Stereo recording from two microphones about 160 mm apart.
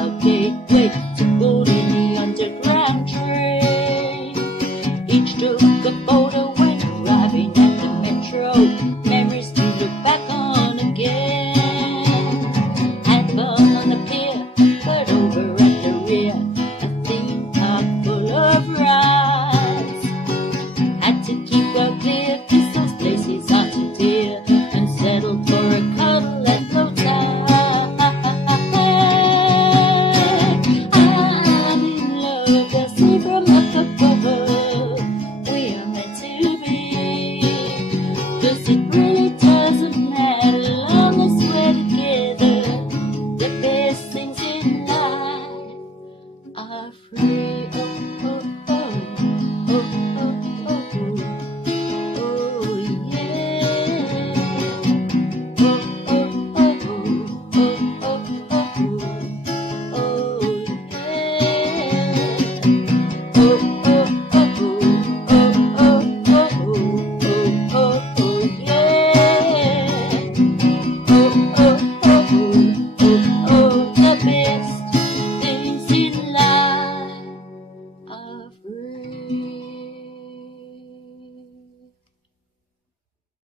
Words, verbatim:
Okay, wait, to go in the underground train. Each took a photo when arriving at the metro. Memories to look back on again. Had fun on the pier, but over at the rear, a theme park full of rides. Had to keep her clear, 'cause those places are too dear, and settled for a cuddle at low tide. It really doesn't matter, long as we're together. The best things in life are free. Oh, oh, oh, oh, oh, oh, oh, yeah. Oh, oh, oh, oh, oh, oh, oh, yeah. Oh, oh, oh, oh, oh, oh, oh, oh. Free.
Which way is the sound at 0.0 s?
35° left (ahead or behind).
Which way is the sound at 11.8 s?
35° left (ahead or behind).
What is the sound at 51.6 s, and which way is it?
Music, 35° left (ahead or behind).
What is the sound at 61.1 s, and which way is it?
Music, 35° left (ahead or behind).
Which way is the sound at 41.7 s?
35° left (ahead or behind).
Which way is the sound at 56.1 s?
35° left (ahead or behind).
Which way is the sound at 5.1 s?
35° left (ahead or behind).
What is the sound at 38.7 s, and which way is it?
Music, 35° left (ahead or behind).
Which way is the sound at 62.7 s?
40° left (ahead or behind).